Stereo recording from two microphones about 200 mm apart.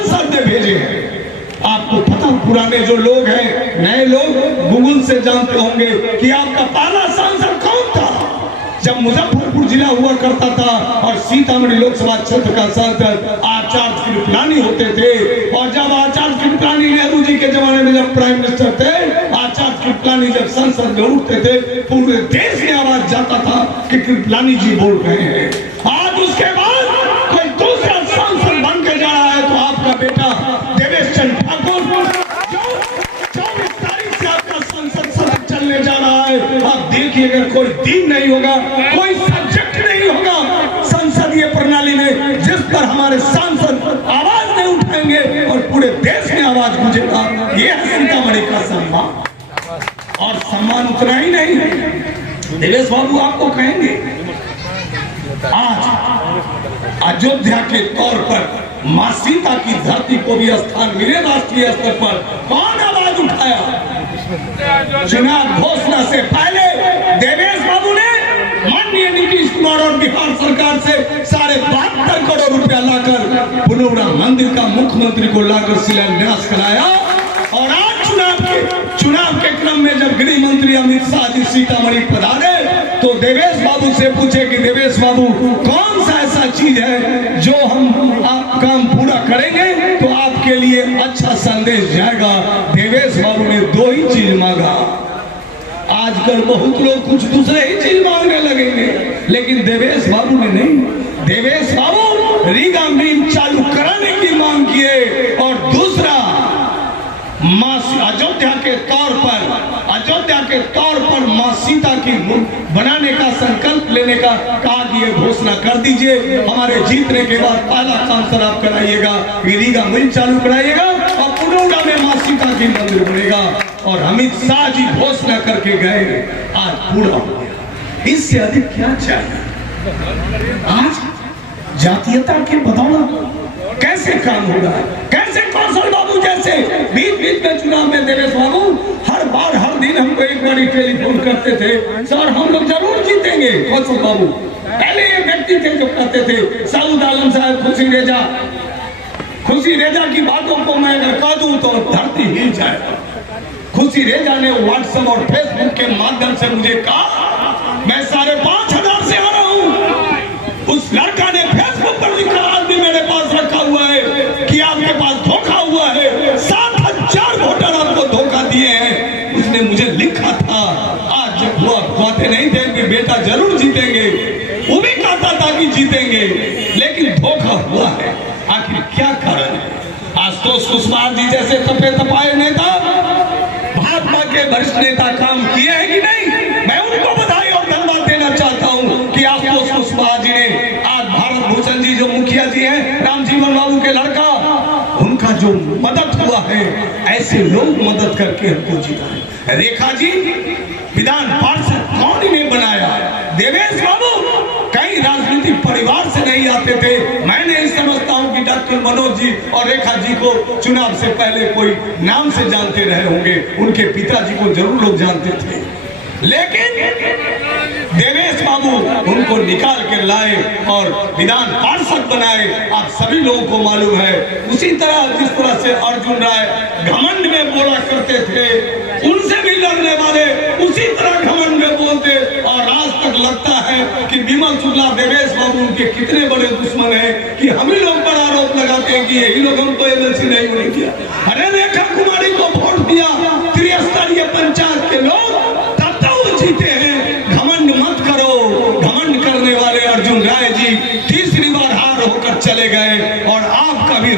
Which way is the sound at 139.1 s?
55° right (ahead or behind).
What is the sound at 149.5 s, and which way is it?
A man's voice, 55° right (ahead or behind).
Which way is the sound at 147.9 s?
50° right (ahead or behind).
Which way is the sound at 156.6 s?
40° right (ahead or behind).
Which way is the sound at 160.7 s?
40° right (ahead or behind).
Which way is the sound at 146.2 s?
55° right (ahead or behind).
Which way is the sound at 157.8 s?
40° right (ahead or behind).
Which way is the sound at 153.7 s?
50° right (ahead or behind).